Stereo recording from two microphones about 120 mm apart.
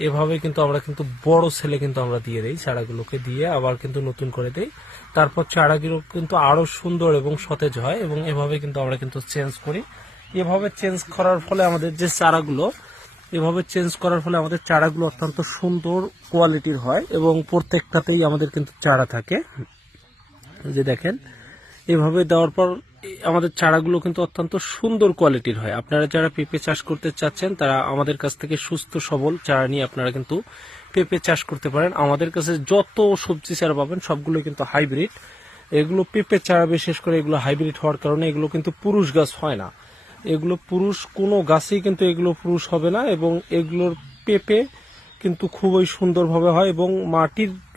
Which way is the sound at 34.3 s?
20° right (ahead or behind).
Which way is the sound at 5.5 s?
15° left (ahead or behind).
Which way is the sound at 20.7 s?
15° right (ahead or behind).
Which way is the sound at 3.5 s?
30° left (ahead or behind).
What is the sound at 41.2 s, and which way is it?
Speech, 20° right (ahead or behind).